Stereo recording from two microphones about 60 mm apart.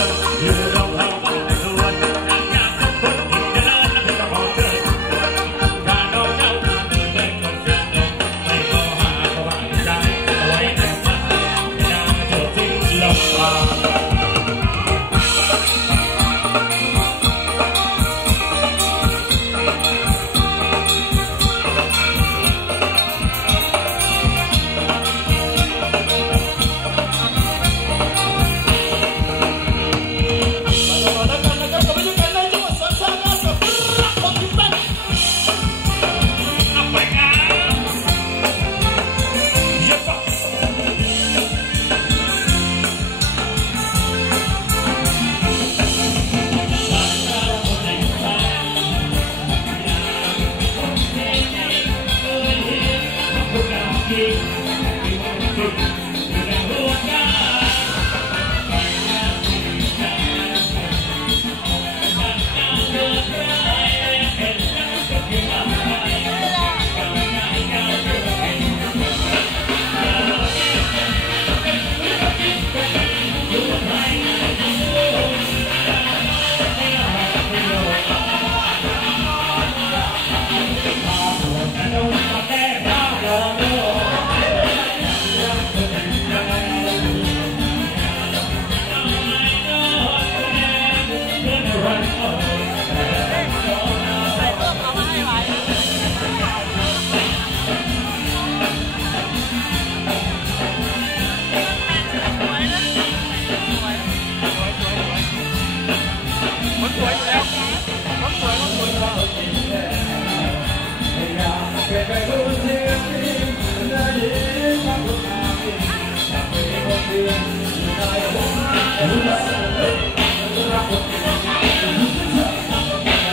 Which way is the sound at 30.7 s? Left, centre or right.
Right.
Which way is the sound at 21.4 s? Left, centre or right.
Right.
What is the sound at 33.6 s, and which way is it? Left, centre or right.
Music, right.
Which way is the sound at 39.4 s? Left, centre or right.
Right.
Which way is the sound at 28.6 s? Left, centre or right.
Right.